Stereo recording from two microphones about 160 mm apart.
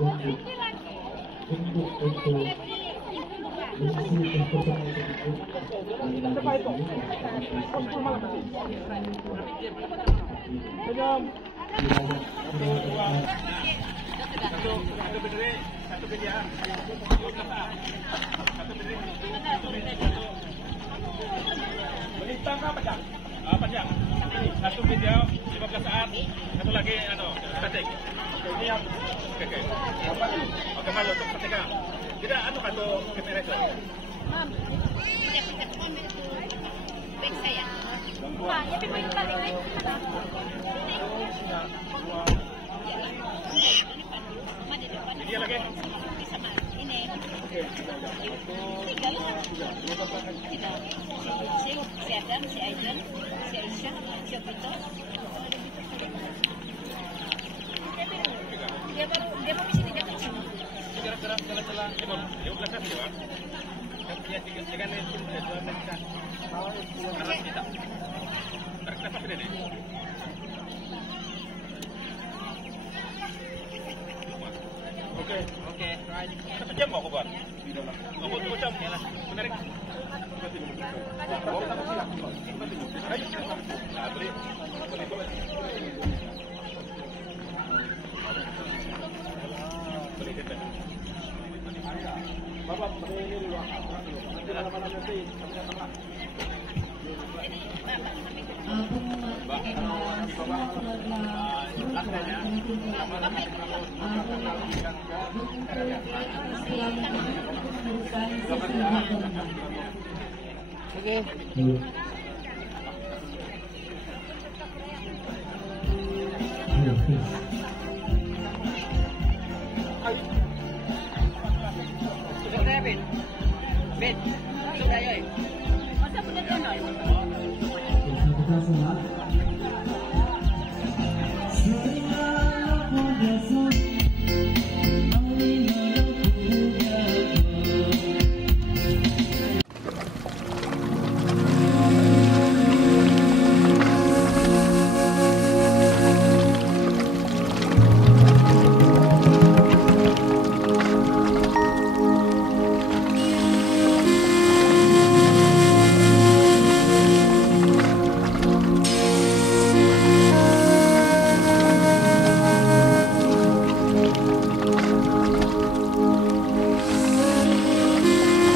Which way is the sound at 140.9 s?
Centre (ahead or behind).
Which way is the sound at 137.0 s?
90° right.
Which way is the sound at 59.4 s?
60° right (ahead or behind).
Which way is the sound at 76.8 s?
5° right (ahead or behind).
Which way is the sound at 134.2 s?
90° right.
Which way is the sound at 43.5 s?
55° right (ahead or behind).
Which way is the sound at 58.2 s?
45° right (ahead or behind).